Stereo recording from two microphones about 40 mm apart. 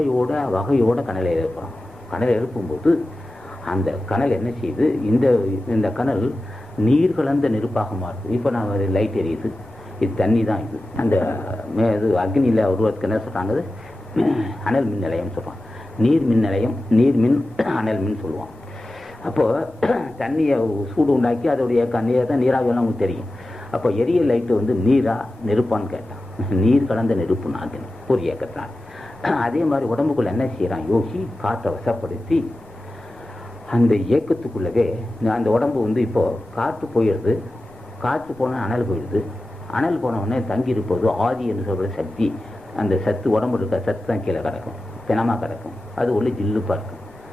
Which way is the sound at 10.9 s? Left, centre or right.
Left.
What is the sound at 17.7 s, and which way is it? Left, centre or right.
Speech, centre.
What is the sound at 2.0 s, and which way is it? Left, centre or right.
Speech, centre.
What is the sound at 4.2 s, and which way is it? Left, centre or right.
Speech, centre.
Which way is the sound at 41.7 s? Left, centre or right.
Centre.